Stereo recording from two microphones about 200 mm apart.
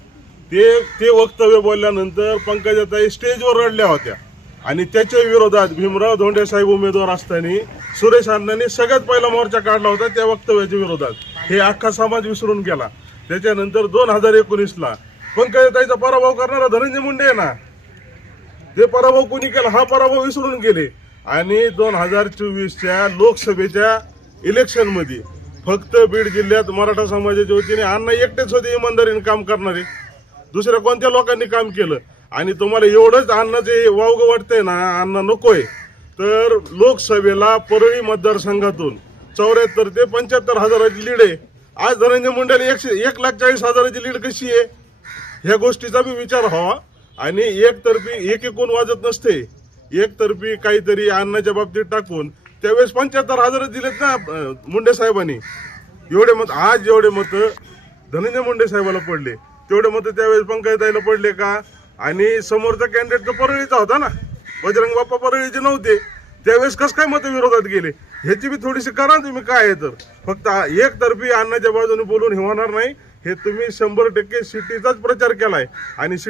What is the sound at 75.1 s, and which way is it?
A man's voice, 5° left (ahead or behind).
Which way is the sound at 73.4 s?
15° left (ahead or behind).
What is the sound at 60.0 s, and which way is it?
A man's voice, centre (ahead or behind).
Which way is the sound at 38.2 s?
5° left (ahead or behind).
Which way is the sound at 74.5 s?
20° left (ahead or behind).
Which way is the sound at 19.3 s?
15° left (ahead or behind).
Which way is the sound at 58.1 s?
10° left (ahead or behind).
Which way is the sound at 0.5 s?
Centre (ahead or behind).